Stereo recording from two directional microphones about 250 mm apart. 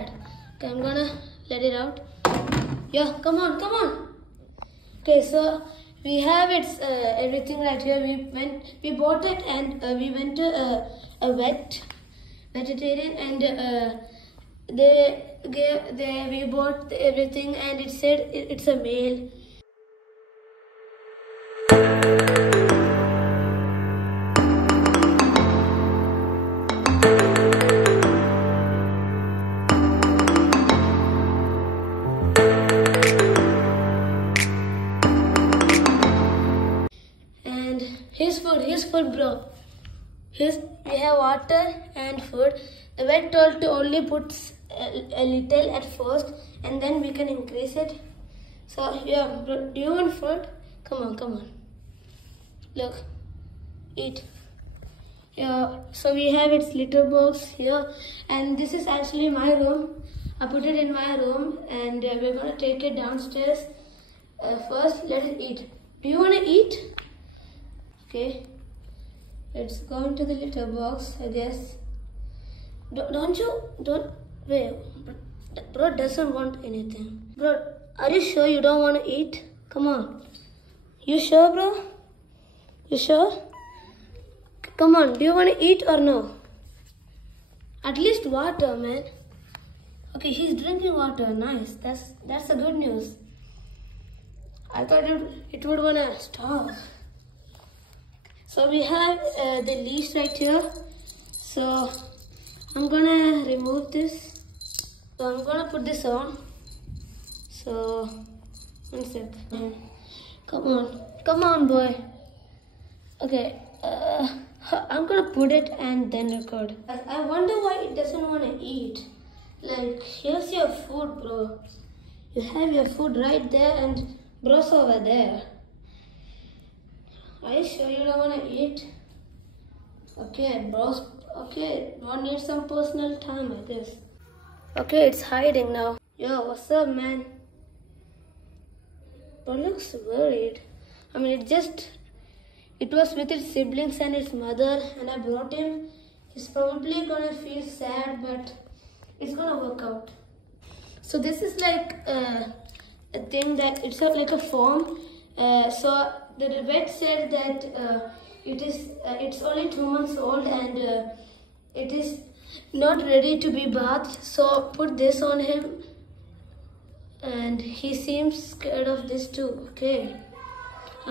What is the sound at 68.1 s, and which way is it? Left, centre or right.
A woman's voice, centre.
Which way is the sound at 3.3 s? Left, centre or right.
Centre.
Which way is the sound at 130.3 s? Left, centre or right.
Centre.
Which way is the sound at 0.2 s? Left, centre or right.
Centre.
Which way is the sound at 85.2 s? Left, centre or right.
Left.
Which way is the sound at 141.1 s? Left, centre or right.
Centre.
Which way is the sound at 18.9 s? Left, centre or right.
Centre.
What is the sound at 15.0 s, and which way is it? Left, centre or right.
A woman's voice, centre.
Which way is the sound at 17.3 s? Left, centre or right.
Centre.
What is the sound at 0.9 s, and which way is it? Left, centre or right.
A woman's voice, centre.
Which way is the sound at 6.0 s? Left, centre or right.
Centre.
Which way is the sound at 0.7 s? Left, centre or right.
Centre.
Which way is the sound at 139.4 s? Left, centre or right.
Centre.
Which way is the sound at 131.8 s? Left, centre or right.
Centre.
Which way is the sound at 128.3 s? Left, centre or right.
Centre.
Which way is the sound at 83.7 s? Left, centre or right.
Centre.